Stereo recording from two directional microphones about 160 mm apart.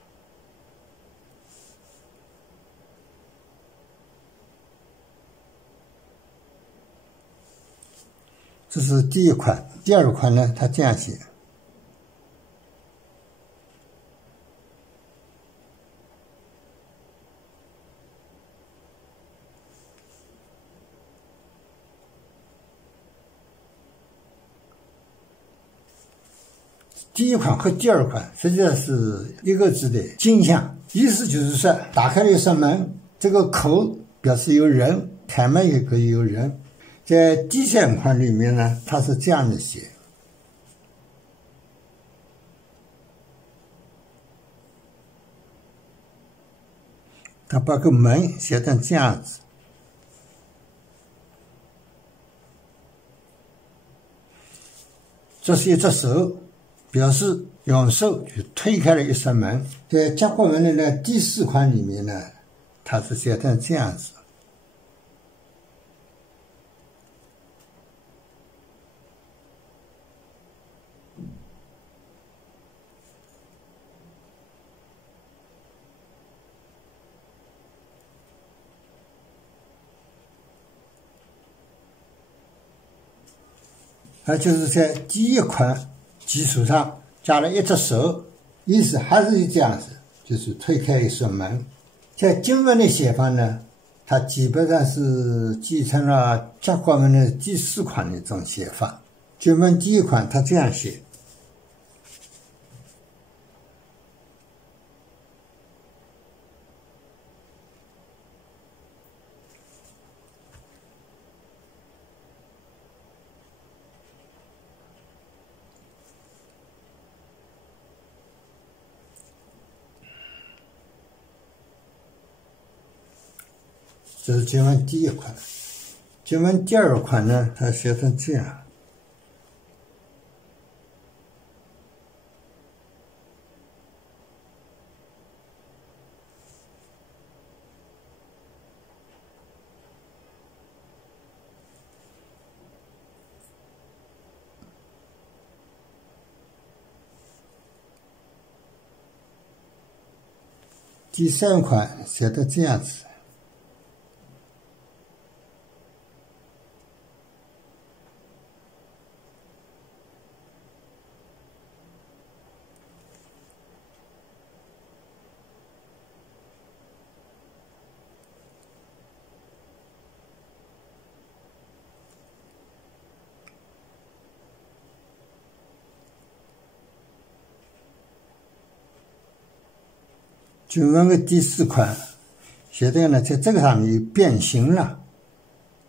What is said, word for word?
这是第一款，第二款呢，它这样写。第一款和第二款实际上是一个字的镜像，意思就是说，打开了一扇门，这个口表示有人，开门也可以有人。在第三款里面呢，它是这样的写。它把个门写成这样子。这是一只手。表示用手去推开了一扇门。在甲骨文的呢第四款里面呢，它是写成这样子。而就是在第一款基础上加了一只手，意思还是这样子，就是推开一扇门。在经文的写法呢，它基本上是继承了甲骨文的第四款的这种写法。经文第一款它这样写。这是经文第一款，经文第二款呢，它写成这样。第三款写的这样子。经文的第四款写这个呢，在这个上面变形了。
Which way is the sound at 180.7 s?
15° right (ahead or behind).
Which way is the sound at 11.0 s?
20° right (ahead or behind).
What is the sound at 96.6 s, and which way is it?
Speech, 25° right (ahead or behind).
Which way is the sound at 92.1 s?
20° right (ahead or behind).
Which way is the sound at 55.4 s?
15° right (ahead or behind).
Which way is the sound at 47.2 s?
15° right (ahead or behind).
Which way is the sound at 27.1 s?
10° right (ahead or behind).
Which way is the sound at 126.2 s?
20° right (ahead or behind).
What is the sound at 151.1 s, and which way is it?
Speech, 20° right (ahead or behind).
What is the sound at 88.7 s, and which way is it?
Speech, 30° right (ahead or behind).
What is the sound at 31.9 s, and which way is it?
Speech, 25° right (ahead or behind).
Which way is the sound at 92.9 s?
25° right (ahead or behind).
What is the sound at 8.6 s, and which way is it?
Speech, 15° right (ahead or behind).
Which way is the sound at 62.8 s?
10° right (ahead or behind).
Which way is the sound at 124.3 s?
15° right (ahead or behind).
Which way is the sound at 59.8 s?
30° right (ahead or behind).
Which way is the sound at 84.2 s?
15° right (ahead or behind).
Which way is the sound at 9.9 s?
35° right (ahead or behind).